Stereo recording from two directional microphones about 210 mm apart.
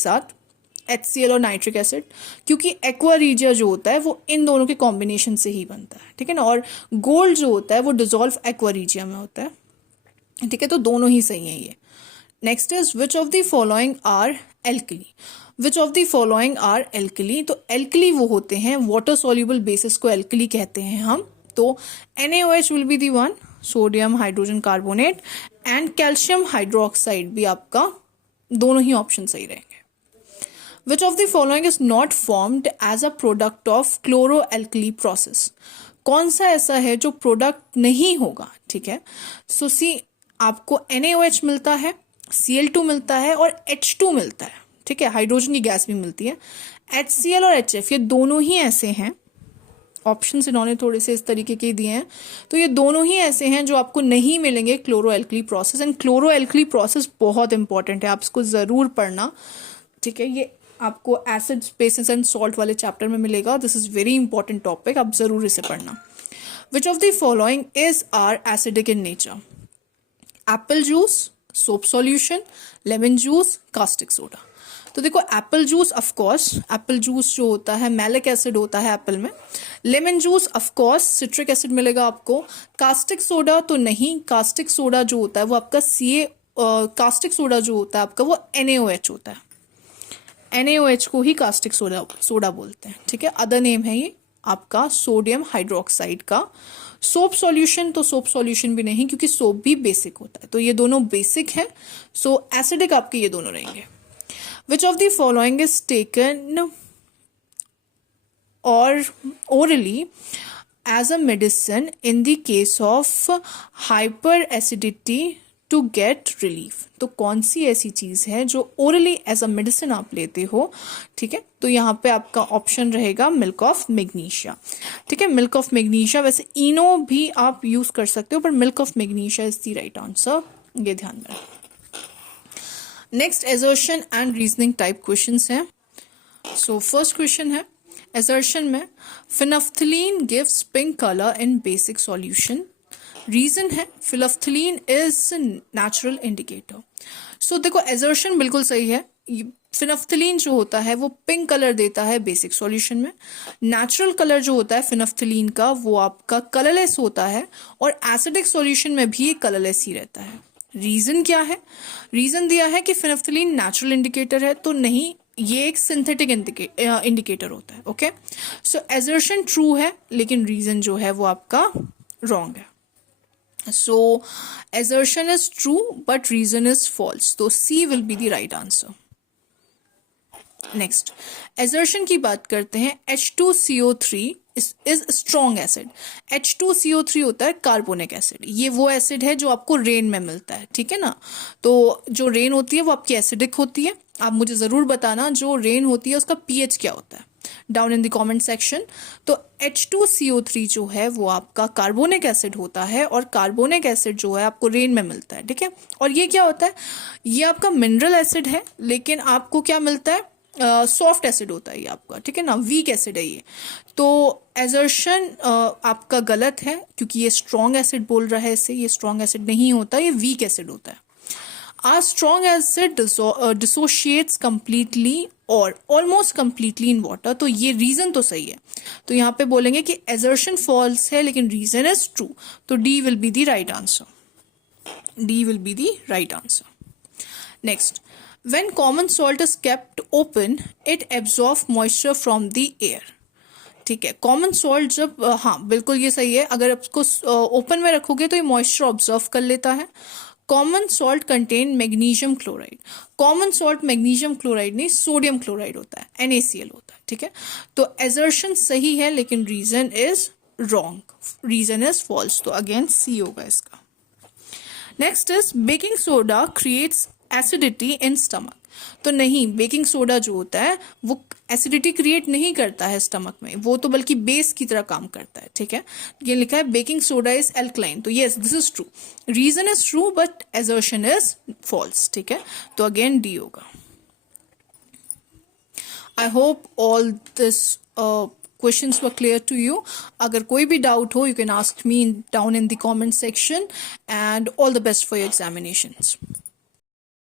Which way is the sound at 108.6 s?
35° left (ahead or behind).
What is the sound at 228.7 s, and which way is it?
Speech, 45° left (ahead or behind).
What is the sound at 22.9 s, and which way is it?
Speech, 40° left (ahead or behind).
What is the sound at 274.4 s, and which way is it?
A woman's voice, 45° left (ahead or behind).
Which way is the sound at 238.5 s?
45° left (ahead or behind).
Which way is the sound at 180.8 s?
45° left (ahead or behind).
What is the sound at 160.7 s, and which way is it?
A woman's voice, 45° left (ahead or behind).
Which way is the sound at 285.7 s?
45° left (ahead or behind).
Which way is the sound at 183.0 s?
45° left (ahead or behind).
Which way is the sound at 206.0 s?
45° left (ahead or behind).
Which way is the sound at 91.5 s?
40° left (ahead or behind).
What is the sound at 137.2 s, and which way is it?
A woman's voice, 40° left (ahead or behind).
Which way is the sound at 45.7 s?
35° left (ahead or behind).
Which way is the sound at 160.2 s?
45° left (ahead or behind).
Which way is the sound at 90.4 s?
50° left (ahead or behind).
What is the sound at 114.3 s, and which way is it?
Speech, 40° left (ahead or behind).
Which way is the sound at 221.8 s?
45° left (ahead or behind).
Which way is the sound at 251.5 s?
45° left (ahead or behind).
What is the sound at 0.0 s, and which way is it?
A woman's voice, 40° left (ahead or behind).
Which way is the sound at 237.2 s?
45° left (ahead or behind).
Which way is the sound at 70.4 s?
40° left (ahead or behind).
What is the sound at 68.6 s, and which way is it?
Speech, 40° left (ahead or behind).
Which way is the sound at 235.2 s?
60° left (ahead or behind).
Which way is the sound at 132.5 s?
40° left (ahead or behind).